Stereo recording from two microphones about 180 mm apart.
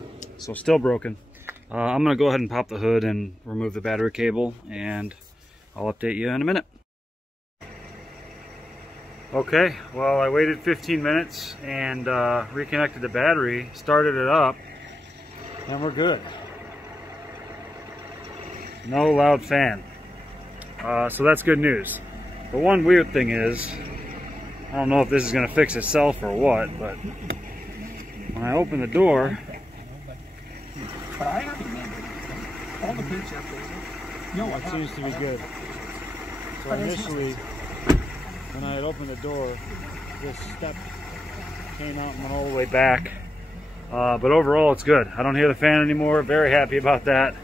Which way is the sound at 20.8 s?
5° right (ahead or behind).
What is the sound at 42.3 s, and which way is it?
Speech, 30° left (ahead or behind).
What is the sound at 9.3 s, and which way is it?
Speech, centre (ahead or behind).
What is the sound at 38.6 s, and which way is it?
Speech, 30° left (ahead or behind).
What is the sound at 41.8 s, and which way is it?
Speech, 40° left (ahead or behind).